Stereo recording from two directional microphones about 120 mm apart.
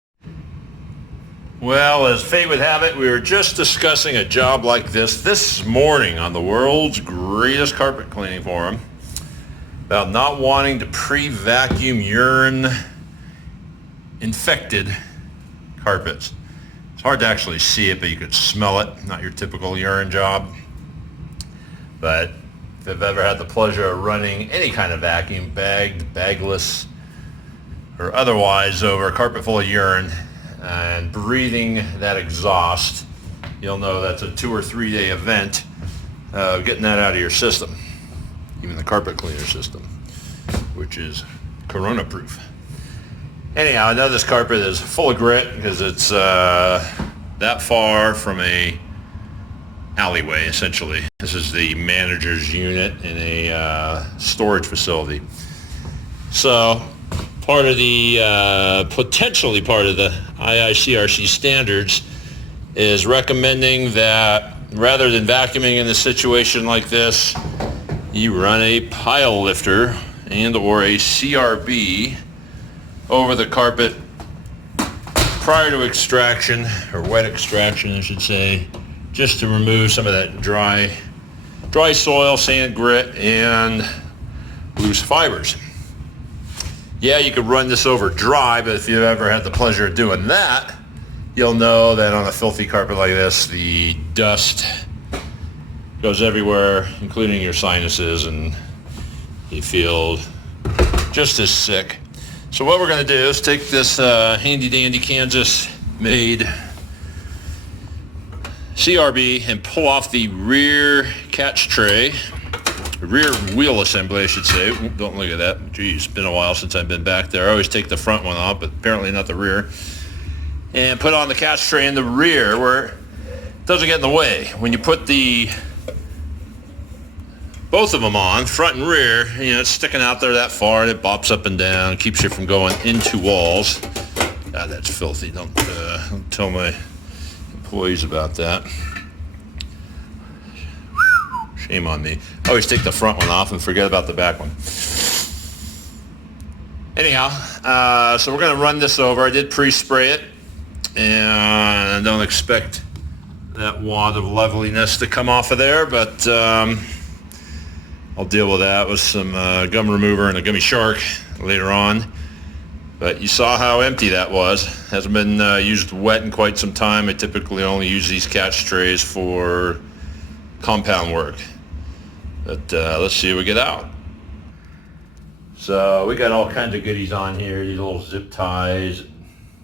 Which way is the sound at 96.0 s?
55° left (ahead or behind).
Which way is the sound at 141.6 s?
20° left (ahead or behind).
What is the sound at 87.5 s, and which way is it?
Speech, 30° left (ahead or behind).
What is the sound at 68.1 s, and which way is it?
Speech, 40° left (ahead or behind).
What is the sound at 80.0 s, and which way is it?
Speech, 40° left (ahead or behind).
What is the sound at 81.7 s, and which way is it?
Speech, 50° left (ahead or behind).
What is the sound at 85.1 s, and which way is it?
Speech, 35° left (ahead or behind).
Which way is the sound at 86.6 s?
40° left (ahead or behind).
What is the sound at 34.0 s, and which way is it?
A man's voice, 25° left (ahead or behind).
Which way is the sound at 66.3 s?
65° left (ahead or behind).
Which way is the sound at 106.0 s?
40° left (ahead or behind).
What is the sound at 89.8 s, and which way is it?
Speech, 30° left (ahead or behind).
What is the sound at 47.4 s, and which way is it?
Speech, centre (ahead or behind).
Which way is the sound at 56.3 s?
45° left (ahead or behind).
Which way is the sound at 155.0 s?
10° left (ahead or behind).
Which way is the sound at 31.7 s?
25° left (ahead or behind).